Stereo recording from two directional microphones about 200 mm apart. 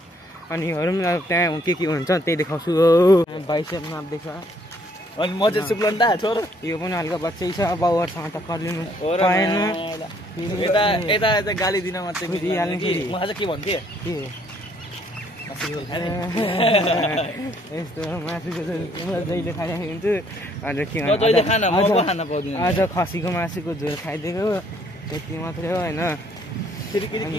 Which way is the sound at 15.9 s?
20° left (ahead or behind).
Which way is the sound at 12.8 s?
25° left (ahead or behind).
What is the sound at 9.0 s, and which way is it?
Speech, 30° left (ahead or behind).